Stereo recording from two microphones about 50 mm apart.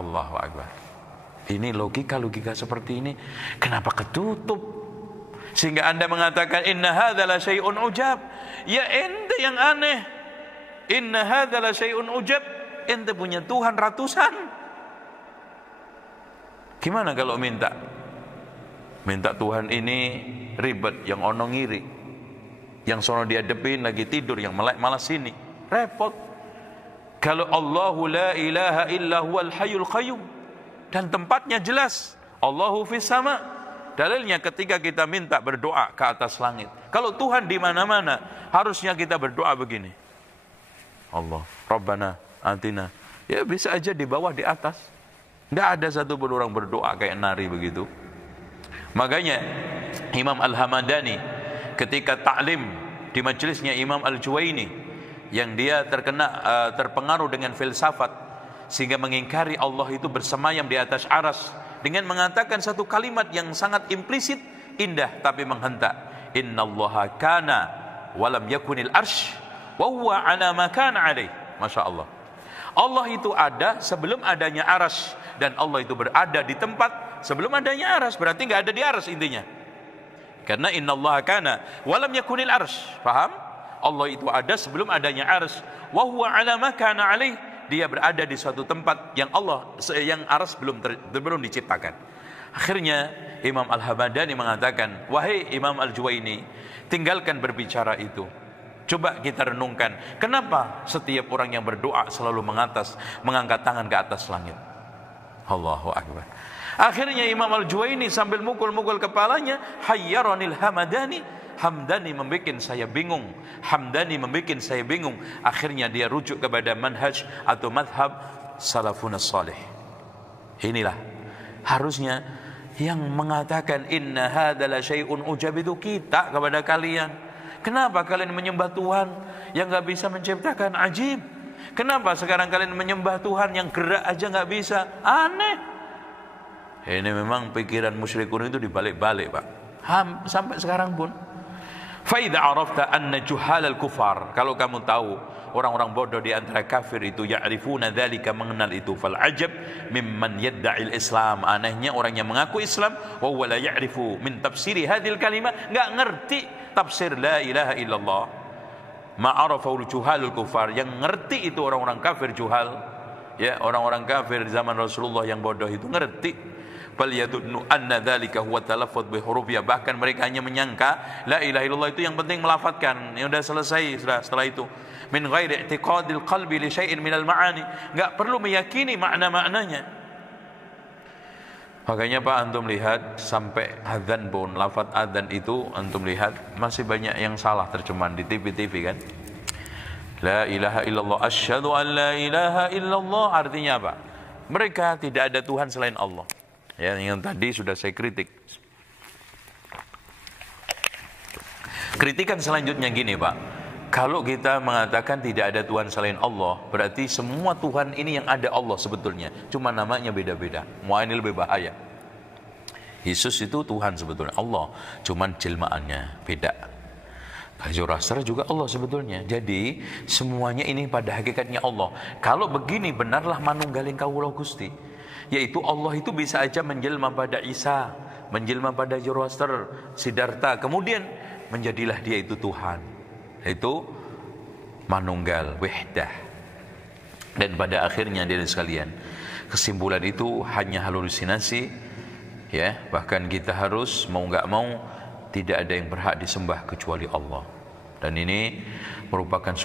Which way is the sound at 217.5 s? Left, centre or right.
Centre.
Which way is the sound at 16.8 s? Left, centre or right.
Centre.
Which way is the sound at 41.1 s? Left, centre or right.
Right.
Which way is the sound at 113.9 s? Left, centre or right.
Centre.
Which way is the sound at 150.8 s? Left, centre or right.
Centre.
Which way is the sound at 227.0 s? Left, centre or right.
Centre.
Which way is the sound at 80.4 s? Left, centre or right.
Centre.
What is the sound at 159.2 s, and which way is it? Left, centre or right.
A man's voice, centre.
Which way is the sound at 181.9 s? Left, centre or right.
Centre.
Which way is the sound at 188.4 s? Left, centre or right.
Centre.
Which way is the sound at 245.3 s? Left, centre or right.
Centre.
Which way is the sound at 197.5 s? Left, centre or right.
Right.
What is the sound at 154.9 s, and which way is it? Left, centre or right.
A man's voice, right.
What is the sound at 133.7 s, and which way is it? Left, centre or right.
A man's voice, centre.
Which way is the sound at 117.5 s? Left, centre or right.
Centre.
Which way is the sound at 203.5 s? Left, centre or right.
Centre.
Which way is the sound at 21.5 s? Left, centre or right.
Right.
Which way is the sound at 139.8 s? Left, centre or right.
Centre.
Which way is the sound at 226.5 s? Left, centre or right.
Centre.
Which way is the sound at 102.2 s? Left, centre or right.
Centre.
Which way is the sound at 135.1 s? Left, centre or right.
Right.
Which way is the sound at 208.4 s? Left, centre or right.
Right.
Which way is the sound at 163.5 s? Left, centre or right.
Right.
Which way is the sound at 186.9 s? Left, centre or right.
Centre.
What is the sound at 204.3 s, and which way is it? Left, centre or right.
A man's voice, centre.